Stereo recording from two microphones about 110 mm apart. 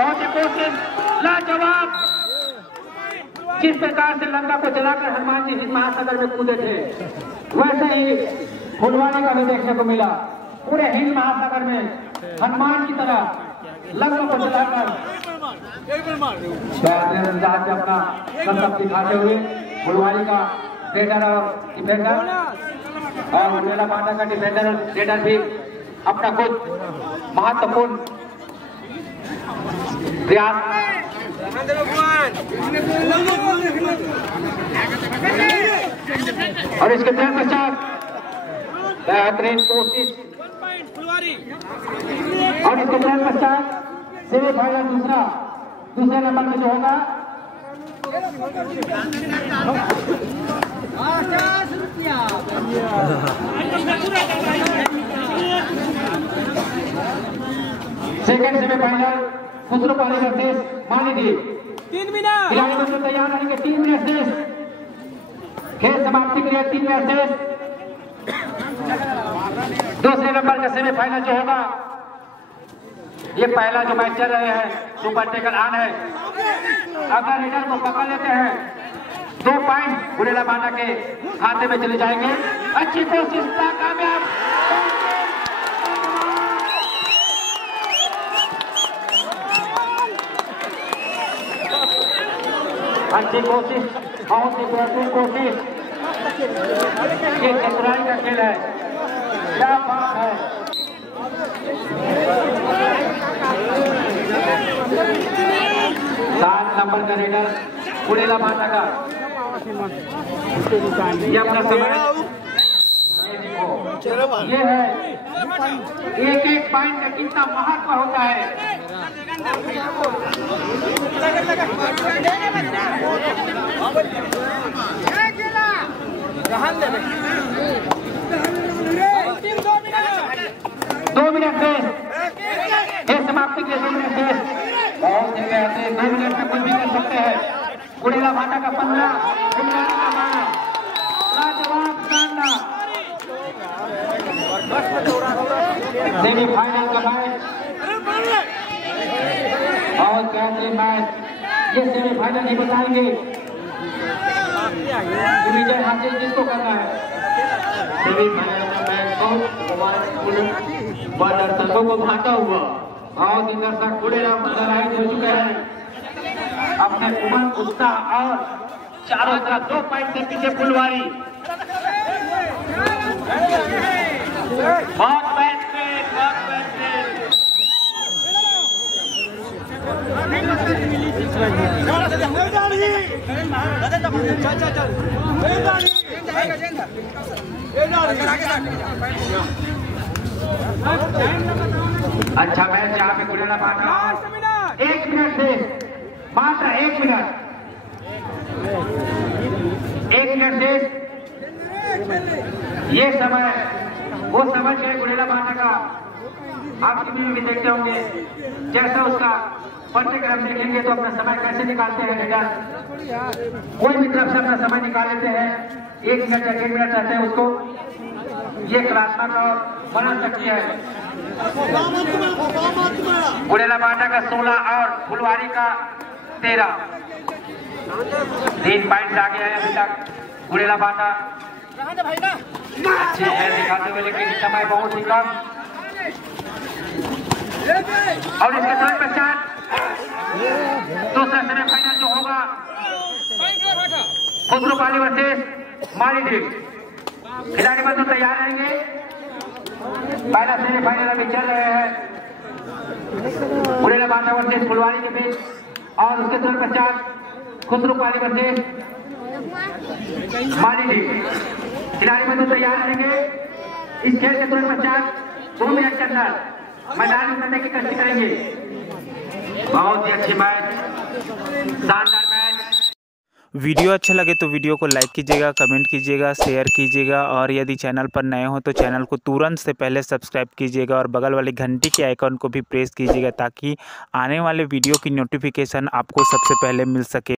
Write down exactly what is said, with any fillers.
बहुत ही कोशिश लाजवाब, जिस प्रकार से लंका को जलाकर हनुमान जी महासागर में कूदे थे, वैसे ही फुलवाड़ी का भी देखने को मिला। पूरे हिंद महासागर में हनुमान की तरह लंका को जलाकर अपना संकल्प दिखाते हुए फुलवाड़ी का रेडर और डिफेंडर और मेला पांडा का डिफेंडर और रेडर भी अपना कुछ महत्वपूर्ण प्रयास और इसके पश्चात बेहतरीन कोशिश और इसके पश्चात सेमीफाइनल दूसरा दूसरे नंबर में जो होगा सेकेंड सेमीफाइनल खुसरो पाली वर्सेस मालीदीप। तीन मिनट खिलाड़ी बच्चे तैयार रहेंगे। तीन मिनट शेष, खेल समाप्ति के लिए तीन मिनट शेष। दूसरे नंबर का सेमीफाइनल जो होगा, ये पहला जो मैच चल रहे हैं सुपर टेकल ऑन है। अगर रेडर को पकड़ लेते हैं दो पॉइंट गुरेला बांडा के खाते में चले जाएंगे। अच्छी कोशिश कामयाब, अच्छी कोशिश, बहुत ही बेहतरीन कोशिश। ये चतुराई का खेल है, क्या बात है। सात नंबर का रेडर गुरेला बांडा का ये अपना समय, ये है एक एक पॉइंट का कितना महत्व होता है। दो मिनट शेष, समाप्ति के दो मिनट शेष। बहुत ही बेहतरीन, दो मिनट में कुछ भी कर सकते हैं। गुरेला बांडा का पंद्रह, फुलवाड़ी का बारह, लाजवाब शानदार सेमीफाइनल का मैच, बहुत बेहतरीन मैच। ये सेमीफाइनल ही बताएंगे विजय हासिल किसको करना है। सेमीफाइनल का मैच तो दर्शकों को भाता हुआ, बहुत ही दर्शक गुरेला उत्साहित हो चुके हैं अपने उमंग उत्साह और चारों तरफ दो पॉइंट से पीछे फुलवाड़ी। बहुत बेहतरीन, बहुत बेहतरीन। अच्छा मैच यहाँ पे गुरेला बांडा। एक मिनट से मात्र एक मिनट एक मिनट से ये समय वो समझ गए गुरेला बांडा का। आप टीवी में भी देखते होंगे जैसा उसका पाठ्यक्रम देखेंगे तो अपना समय कैसे निकालते हैं रेडर। कोई भी तरफ से अपना समय निकाल लेते हैं, एक मिनट या डेढ़ मिनट चाहते हैं उसको। ये कलात्मक और बना सकती है। गुरेला बांडा का सोलह और फुलवाड़ी का तेरह, तीन पॉइंट आगे है अभी तक गुरेला बांडा। अच्छे खेल दिखाते हुए लेकिन समय बहुत ही कम। और इसके साथ पश्चात दूसरा सेमीफाइनल जो होगा खुसरो पाली वर्सेस मालीदीप। खिलाड़ी बंधु तैयार रहेंगे। पहला सेमीफाइनल अभी चल रहे हैं गुरेला बांडा वर्सेस फुलवाड़ी के बीच, और उसके तुरंत पश्चात खुसरो पाली वर्सेस मालीदीप। खिलाड़ी बंधु तैयार रहेंगे। इस खेल के तुरंत पश्चात दो मिनट के अंदर मैदान में करने की कोशिश करेंगे। बहुत ही अच्छी मैच, शानदार मैच। वीडियो अच्छा लगे तो वीडियो को लाइक कीजिएगा, कमेंट कीजिएगा, शेयर कीजिएगा, और यदि चैनल पर नए हो तो चैनल को तुरंत से पहले सब्सक्राइब कीजिएगा और बगल वाली घंटी के आइकन को भी प्रेस कीजिएगा ताकि आने वाले वीडियो की नोटिफिकेशन आपको सबसे पहले मिल सके।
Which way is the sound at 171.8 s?
10° left (ahead or behind).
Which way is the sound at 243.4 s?
45° left (ahead or behind).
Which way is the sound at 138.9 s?
35° right (ahead or behind).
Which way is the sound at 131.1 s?
5° left (ahead or behind).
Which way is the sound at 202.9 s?
40° right (ahead or behind).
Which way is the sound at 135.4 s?
Centre (ahead or behind).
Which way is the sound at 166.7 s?
25° right (ahead or behind).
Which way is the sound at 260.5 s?
35° right (ahead or behind).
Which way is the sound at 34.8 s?
10° left (ahead or behind).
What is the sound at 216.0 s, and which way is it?
A man's voice, 35° right (ahead or behind).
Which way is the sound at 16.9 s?
40° right (ahead or behind).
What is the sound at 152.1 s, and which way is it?
A man's voice, 35° right (ahead or behind).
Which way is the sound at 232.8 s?
5° right (ahead or behind).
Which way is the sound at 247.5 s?
25° right (ahead or behind).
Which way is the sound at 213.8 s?
35° right (ahead or behind).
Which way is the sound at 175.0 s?
Centre (ahead or behind).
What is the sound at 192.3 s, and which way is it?
A man's voice, 35° right (ahead or behind).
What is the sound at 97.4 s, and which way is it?
Speech, 15° right (ahead or behind).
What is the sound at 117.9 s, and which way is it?
Speech, 20° right (ahead or behind).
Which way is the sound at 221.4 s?
30° right (ahead or behind).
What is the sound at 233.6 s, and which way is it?
A man's voice, 15° left (ahead or behind).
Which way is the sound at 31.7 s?
5° right (ahead or behind).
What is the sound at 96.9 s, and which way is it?
Chatter, 30° right (ahead or behind).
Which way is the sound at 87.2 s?
60° right (ahead or behind).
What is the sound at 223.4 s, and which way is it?
A man's voice, 5° right (ahead or behind).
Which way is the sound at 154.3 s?
5° right (ahead or behind).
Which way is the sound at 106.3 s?
40° right (ahead or behind).